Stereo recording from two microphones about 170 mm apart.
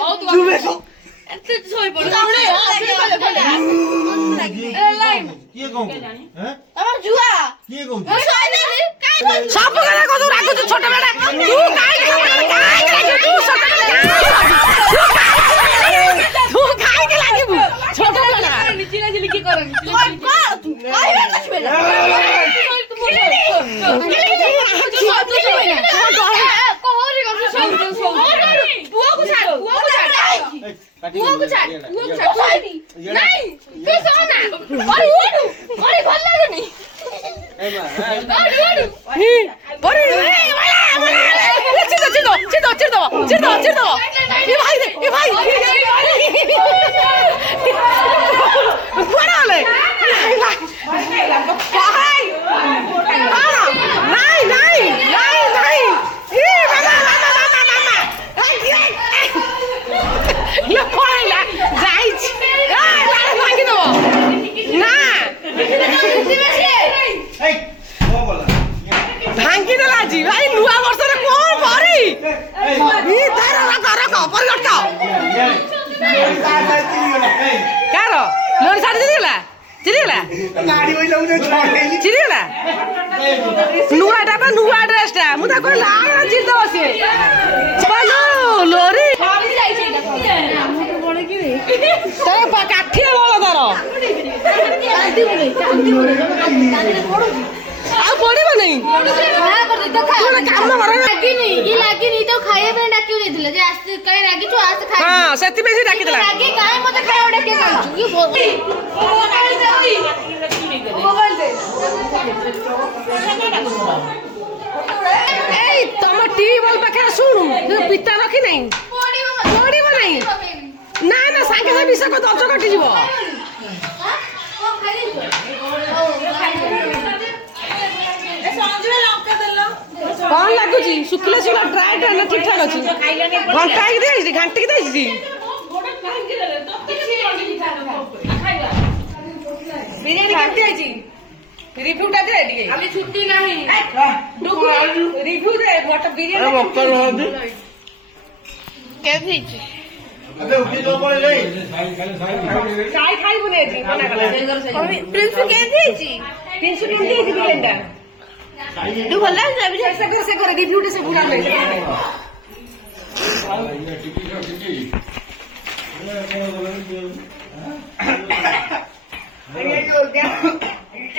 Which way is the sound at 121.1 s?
60° left (ahead or behind).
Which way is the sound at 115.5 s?
55° left (ahead or behind).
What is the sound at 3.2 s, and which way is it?
A child's voice, 60° right (ahead or behind).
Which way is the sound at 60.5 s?
5° right (ahead or behind).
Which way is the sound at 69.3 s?
Centre (ahead or behind).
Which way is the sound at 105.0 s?
5° right (ahead or behind).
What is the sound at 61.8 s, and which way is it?
Children playing, 5° left (ahead or behind).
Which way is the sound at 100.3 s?
25° right (ahead or behind).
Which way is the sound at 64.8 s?
Centre (ahead or behind).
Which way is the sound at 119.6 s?
55° left (ahead or behind).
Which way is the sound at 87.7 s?
10° right (ahead or behind).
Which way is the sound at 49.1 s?
10° left (ahead or behind).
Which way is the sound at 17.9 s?
30° left (ahead or behind).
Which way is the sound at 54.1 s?
15° right (ahead or behind).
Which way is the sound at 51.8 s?
Centre (ahead or behind).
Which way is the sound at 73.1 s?
15° left (ahead or behind).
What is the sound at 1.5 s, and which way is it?
A woman's voice, 80° right.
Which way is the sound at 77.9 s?
5° right (ahead or behind).